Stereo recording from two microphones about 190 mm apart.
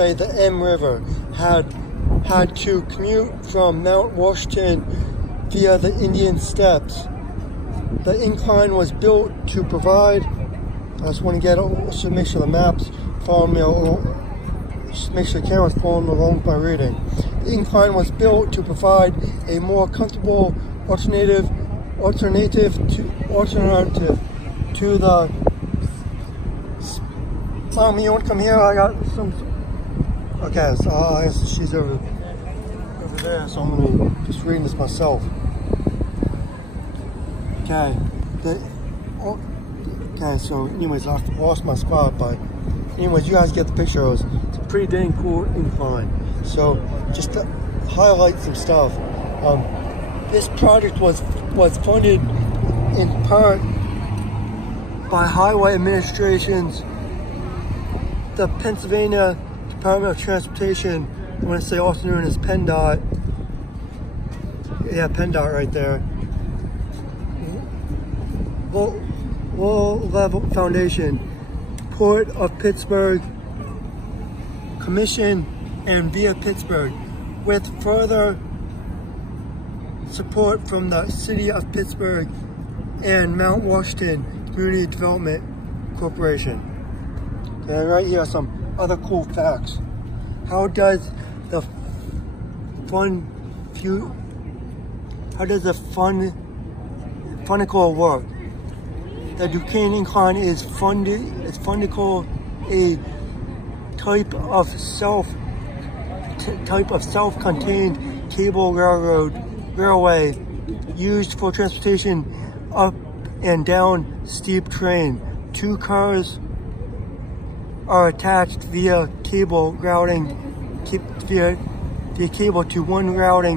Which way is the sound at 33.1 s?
20° left (ahead or behind).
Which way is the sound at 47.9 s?
35° left (ahead or behind).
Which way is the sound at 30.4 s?
20° left (ahead or behind).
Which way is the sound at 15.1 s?
25° left (ahead or behind).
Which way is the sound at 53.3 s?
20° left (ahead or behind).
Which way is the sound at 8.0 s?
30° left (ahead or behind).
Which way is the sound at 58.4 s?
20° left (ahead or behind).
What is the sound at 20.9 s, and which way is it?
Speech, 25° left (ahead or behind).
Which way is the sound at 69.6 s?
20° left (ahead or behind).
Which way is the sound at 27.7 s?
20° left (ahead or behind).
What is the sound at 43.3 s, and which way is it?
Speech, 30° left (ahead or behind).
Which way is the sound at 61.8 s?
20° left (ahead or behind).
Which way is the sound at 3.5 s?
30° left (ahead or behind).